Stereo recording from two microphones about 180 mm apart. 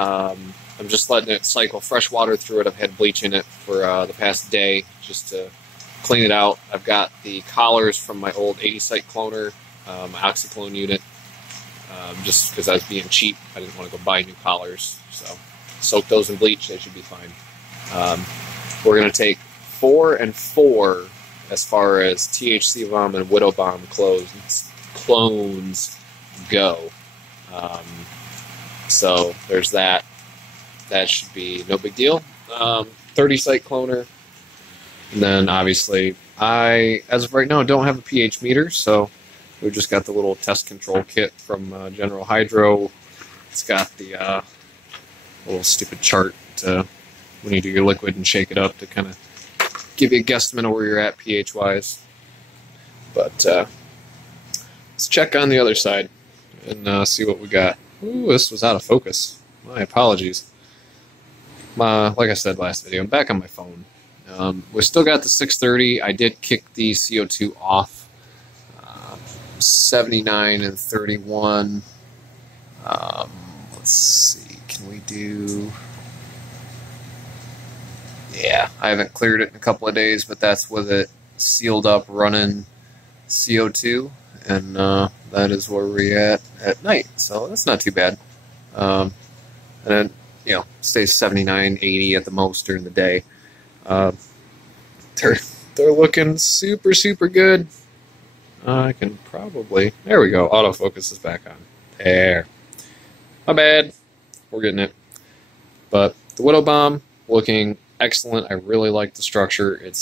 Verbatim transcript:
Um, I'm just letting it cycle fresh water through it. I've had bleach in it for uh, the past day just to clean it out. I've got the collars from my old eighty site cloner, um, my oxyclone unit, um, just because I was being cheap. I didn't want to go buy new collars. So soak those in bleach, they should be fine. Um, we're going to take four and four as far as T H C bomb and Widow bomb clones, clones go. Um, so there's that. That should be no big deal. Um, thirty site cloner. And then obviously I, as of right now, don't have a pH meter, so we've just got the little test control kit from uh, General Hydro. It's got the uh, little stupid chart to, when you do your liquid and shake it up, to kind of give you a guesstimate of where you're at pH wise. But uh, let's check on the other side and uh, see what we got. Ooh, this was out of focus. My apologies. My, like I said last video, I'm back on my phone. Um, we still got the six thirty. I did kick the C O two off. Uh, seventy-nine and thirty-one. Um, let's see. Can we do... Yeah, I haven't cleared it in a couple of days, but that's with it sealed up running C O two. And uh, that is where we're at at night. So that's not too bad. Um, and then, you know, stays seventy-nine, eighty at the most during the day. Uh, they're, they're looking super, super good. Uh, I can probably... There we go. Autofocus is back on. There. My bad. We're getting it. But the Widow bomb, looking excellent. I really like the structure. It's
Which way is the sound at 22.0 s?
15° left (ahead or behind).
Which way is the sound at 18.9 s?
10° left (ahead or behind).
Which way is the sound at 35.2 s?
5° right (ahead or behind).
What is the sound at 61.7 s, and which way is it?
Speech, centre (ahead or behind).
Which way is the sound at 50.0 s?
Centre (ahead or behind).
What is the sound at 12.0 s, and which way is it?
Speech, 10° left (ahead or behind).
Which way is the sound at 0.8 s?
10° left (ahead or behind).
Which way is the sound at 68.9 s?
15° right (ahead or behind).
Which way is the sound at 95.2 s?
Centre (ahead or behind).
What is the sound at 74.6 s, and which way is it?
Speech, 5° right (ahead or behind).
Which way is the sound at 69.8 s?
15° right (ahead or behind).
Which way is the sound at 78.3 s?
5° right (ahead or behind).